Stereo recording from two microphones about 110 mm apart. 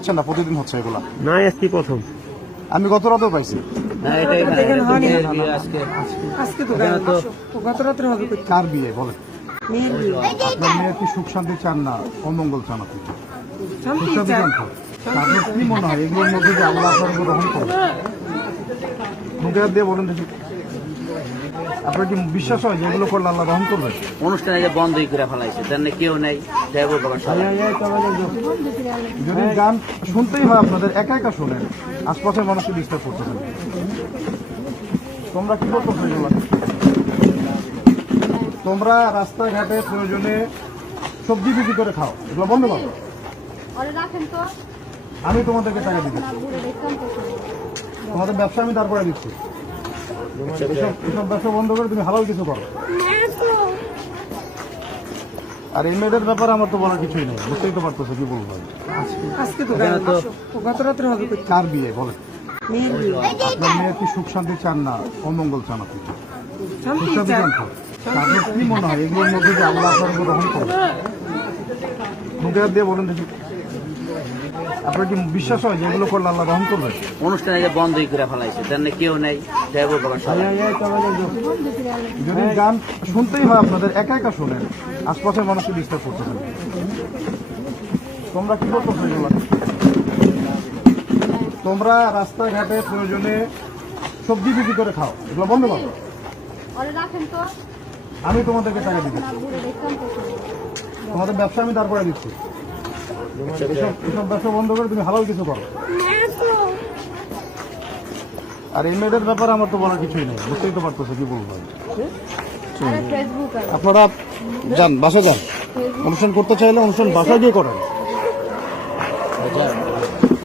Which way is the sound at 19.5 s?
25° left (ahead or behind).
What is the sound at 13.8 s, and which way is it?
A man's voice, 20° left (ahead or behind).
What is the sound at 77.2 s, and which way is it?
Speech, 25° left (ahead or behind).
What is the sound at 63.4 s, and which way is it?
A child's voice, 5° left (ahead or behind).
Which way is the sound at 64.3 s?
35° left (ahead or behind).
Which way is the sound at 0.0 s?
35° left (ahead or behind).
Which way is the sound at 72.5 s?
25° left (ahead or behind).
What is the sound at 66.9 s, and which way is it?
Speech, 25° left (ahead or behind).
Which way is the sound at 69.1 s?
25° left (ahead or behind).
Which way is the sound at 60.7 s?
30° left (ahead or behind).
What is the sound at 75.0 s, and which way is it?
Speech, 20° left (ahead or behind).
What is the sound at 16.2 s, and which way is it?
A man's voice, 20° left (ahead or behind).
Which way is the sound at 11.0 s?
35° left (ahead or behind).